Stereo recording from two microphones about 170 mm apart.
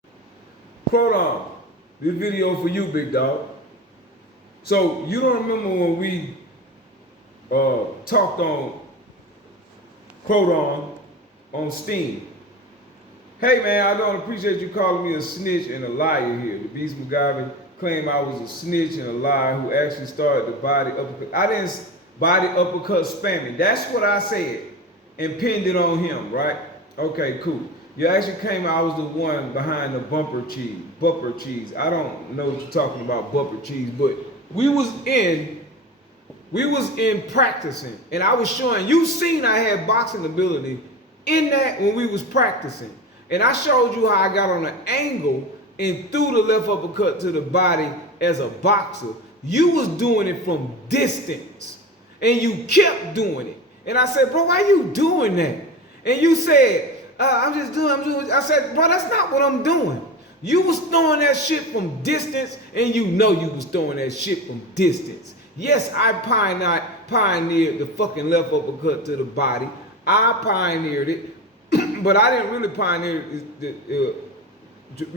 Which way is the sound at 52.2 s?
75° left (ahead or behind).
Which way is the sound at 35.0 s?
75° left (ahead or behind).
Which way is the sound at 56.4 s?
70° left (ahead or behind).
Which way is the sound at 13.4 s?
60° left (ahead or behind).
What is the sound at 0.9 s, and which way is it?
A man's voice, 60° left (ahead or behind).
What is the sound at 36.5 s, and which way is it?
A man's voice, 75° left (ahead or behind).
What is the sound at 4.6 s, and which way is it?
A man's voice, 65° left (ahead or behind).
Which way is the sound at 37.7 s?
80° left.